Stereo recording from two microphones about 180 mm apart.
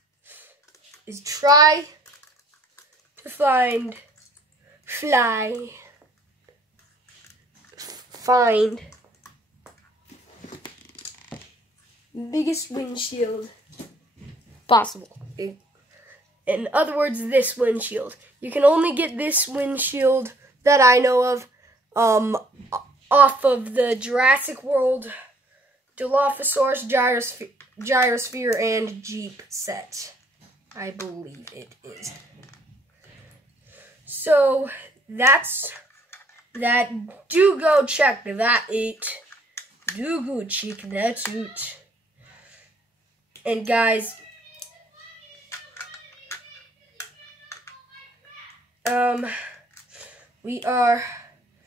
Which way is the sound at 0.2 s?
10° right (ahead or behind).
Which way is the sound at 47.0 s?
15° left (ahead or behind).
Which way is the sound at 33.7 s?
10° right (ahead or behind).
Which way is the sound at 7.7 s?
20° right (ahead or behind).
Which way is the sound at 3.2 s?
10° right (ahead or behind).